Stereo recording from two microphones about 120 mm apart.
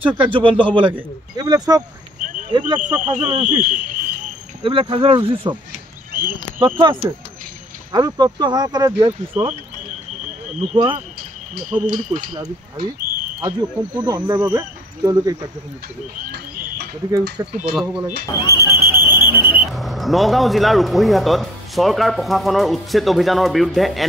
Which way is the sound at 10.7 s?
45° right (ahead or behind).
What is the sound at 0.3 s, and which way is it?
A man's voice, 45° right (ahead or behind).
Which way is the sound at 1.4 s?
30° right (ahead or behind).